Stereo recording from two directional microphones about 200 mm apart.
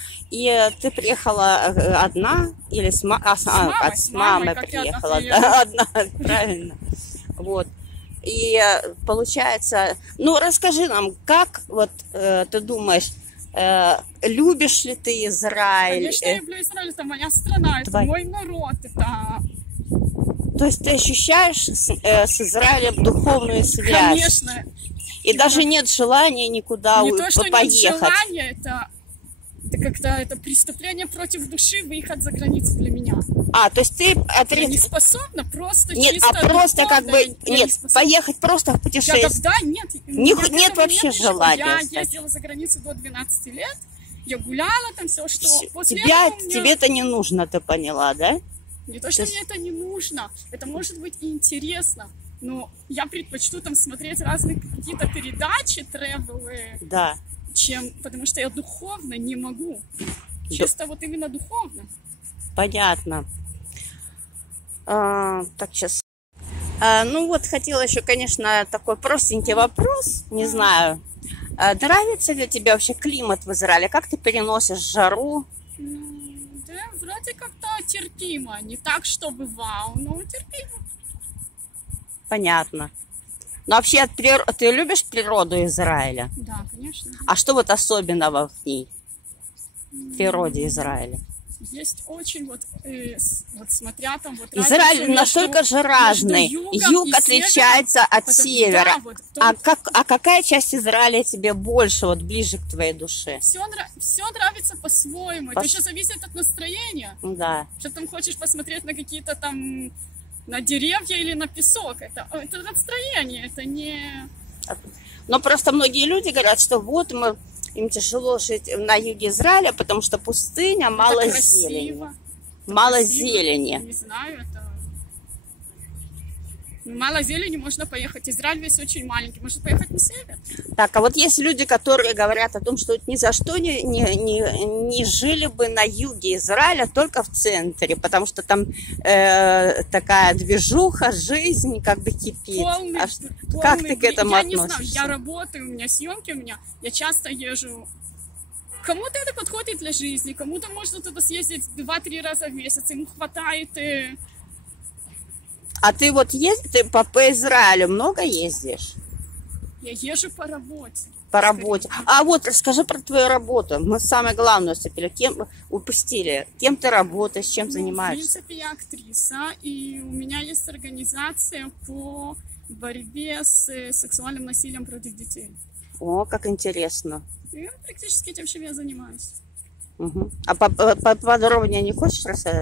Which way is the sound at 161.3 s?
15° left (ahead or behind).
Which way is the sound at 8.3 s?
15° left (ahead or behind).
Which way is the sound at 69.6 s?
30° left (ahead or behind).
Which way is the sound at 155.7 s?
20° left (ahead or behind).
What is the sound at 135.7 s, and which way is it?
Speech, 10° left (ahead or behind).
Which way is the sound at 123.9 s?
5° right (ahead or behind).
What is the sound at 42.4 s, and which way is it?
A woman's voice, 5° left (ahead or behind).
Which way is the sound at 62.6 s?
30° left (ahead or behind).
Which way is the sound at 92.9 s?
Centre (ahead or behind).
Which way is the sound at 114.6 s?
25° left (ahead or behind).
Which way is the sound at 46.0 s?
30° left (ahead or behind).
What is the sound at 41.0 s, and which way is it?
Music, 30° left (ahead or behind).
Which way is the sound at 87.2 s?
20° left (ahead or behind).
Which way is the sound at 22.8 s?
30° left (ahead or behind).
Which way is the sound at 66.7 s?
Centre (ahead or behind).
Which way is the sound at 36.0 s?
35° left (ahead or behind).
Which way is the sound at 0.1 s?
25° left (ahead or behind).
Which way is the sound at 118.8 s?
20° left (ahead or behind).